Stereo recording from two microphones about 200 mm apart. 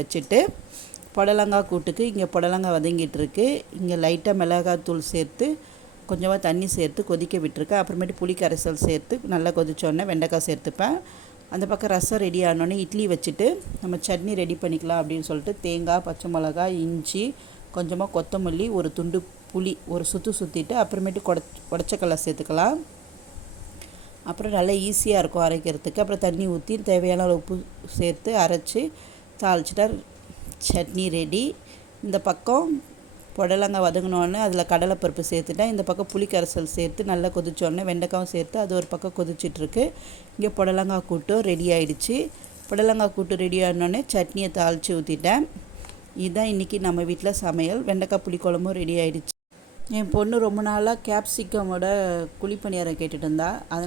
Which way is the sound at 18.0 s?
25° right (ahead or behind).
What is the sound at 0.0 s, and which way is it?
A woman's voice, 35° right (ahead or behind).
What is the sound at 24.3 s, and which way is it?
A woman's voice, 30° right (ahead or behind).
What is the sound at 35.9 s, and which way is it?
A woman's voice, 35° right (ahead or behind).